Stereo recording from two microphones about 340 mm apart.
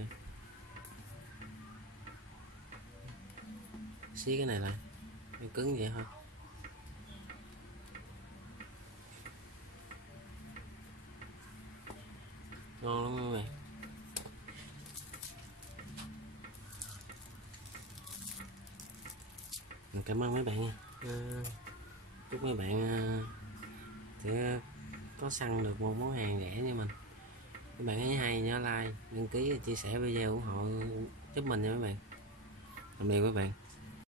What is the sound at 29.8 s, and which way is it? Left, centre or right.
Speech, right.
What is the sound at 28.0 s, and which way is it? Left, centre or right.
Speech, right.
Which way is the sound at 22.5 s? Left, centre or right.
Right.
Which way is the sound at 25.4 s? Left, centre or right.
Right.